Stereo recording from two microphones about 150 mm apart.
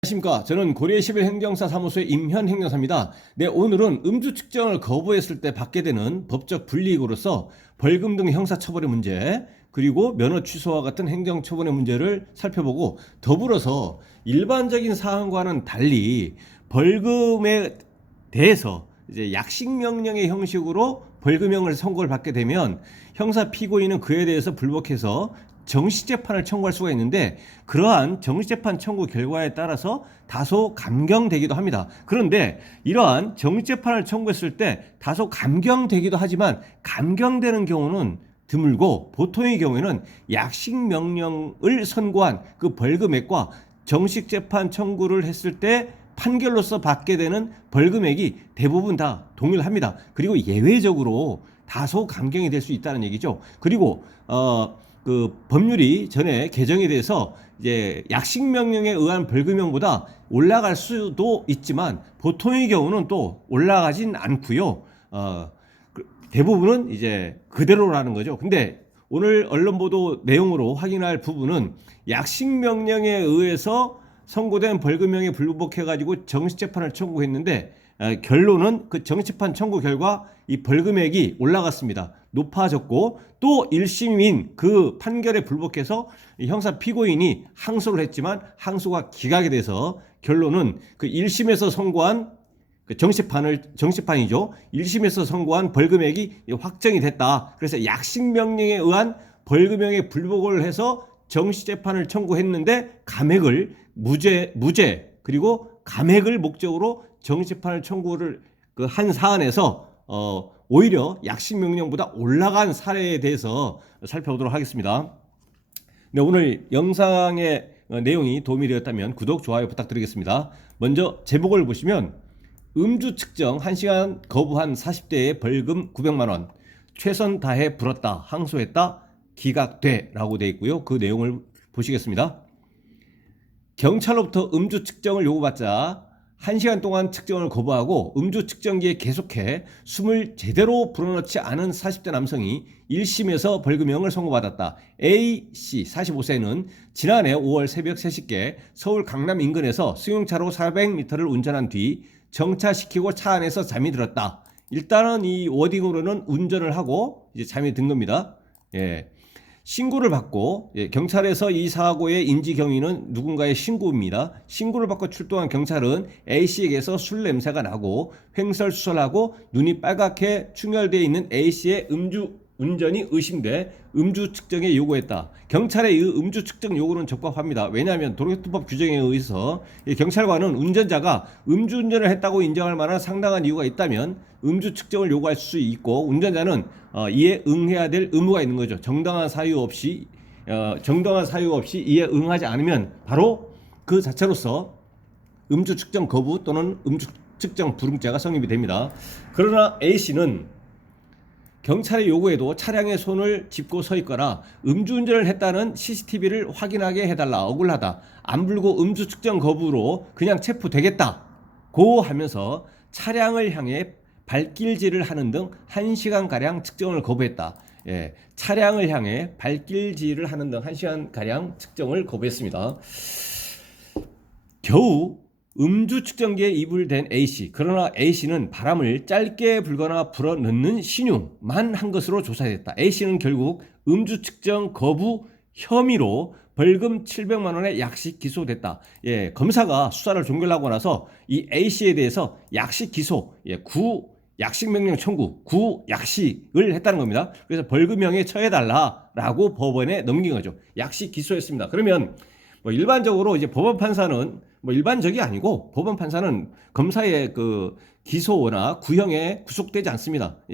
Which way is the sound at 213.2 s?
15° right (ahead or behind).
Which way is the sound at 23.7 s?
20° right (ahead or behind).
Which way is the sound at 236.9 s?
15° right (ahead or behind).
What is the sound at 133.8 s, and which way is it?
Speech, 25° right (ahead or behind).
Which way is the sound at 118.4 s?
15° right (ahead or behind).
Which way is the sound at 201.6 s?
20° right (ahead or behind).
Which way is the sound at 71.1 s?
20° right (ahead or behind).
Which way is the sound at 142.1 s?
25° right (ahead or behind).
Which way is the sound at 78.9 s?
25° right (ahead or behind).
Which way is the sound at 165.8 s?
20° right (ahead or behind).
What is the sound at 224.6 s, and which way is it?
A man's voice, 15° right (ahead or behind).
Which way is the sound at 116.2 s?
30° right (ahead or behind).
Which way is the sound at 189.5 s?
20° right (ahead or behind).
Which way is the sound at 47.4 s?
20° right (ahead or behind).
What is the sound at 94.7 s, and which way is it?
A man's voice, 20° right (ahead or behind).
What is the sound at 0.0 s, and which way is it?
A man's voice, 25° right (ahead or behind).